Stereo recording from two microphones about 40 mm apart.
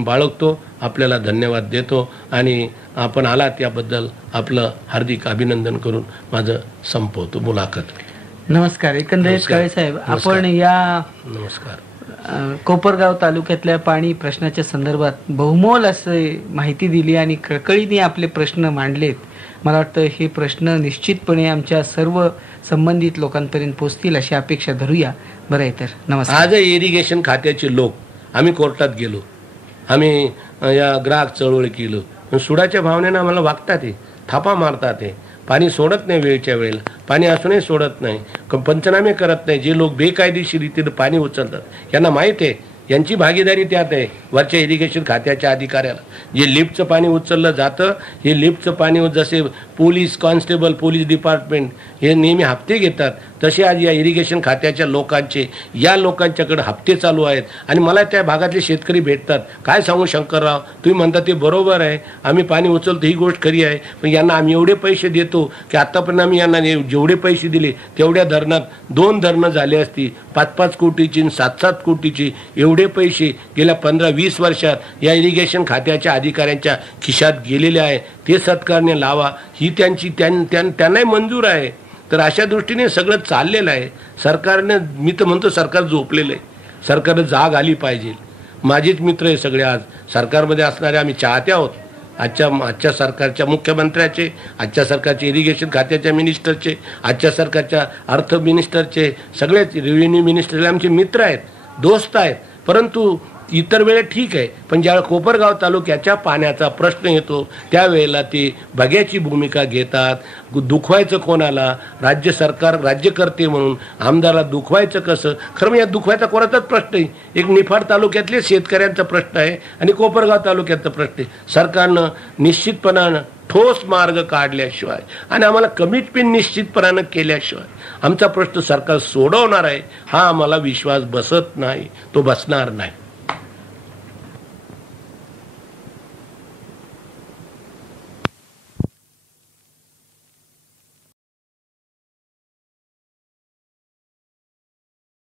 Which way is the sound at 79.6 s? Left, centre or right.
Right.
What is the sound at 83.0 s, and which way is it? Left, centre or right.
A man's voice, right.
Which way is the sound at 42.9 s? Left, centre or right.
Right.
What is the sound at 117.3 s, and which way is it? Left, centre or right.
A man's voice, right.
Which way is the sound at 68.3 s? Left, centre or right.
Centre.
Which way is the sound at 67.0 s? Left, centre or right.
Right.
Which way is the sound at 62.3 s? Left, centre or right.
Right.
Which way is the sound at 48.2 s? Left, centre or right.
Right.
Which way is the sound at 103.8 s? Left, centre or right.
Right.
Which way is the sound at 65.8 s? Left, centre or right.
Centre.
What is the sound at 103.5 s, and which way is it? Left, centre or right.
Speech, right.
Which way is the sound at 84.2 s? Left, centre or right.
Right.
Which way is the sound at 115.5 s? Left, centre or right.
Right.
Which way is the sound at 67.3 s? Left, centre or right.
Right.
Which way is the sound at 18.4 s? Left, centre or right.
Right.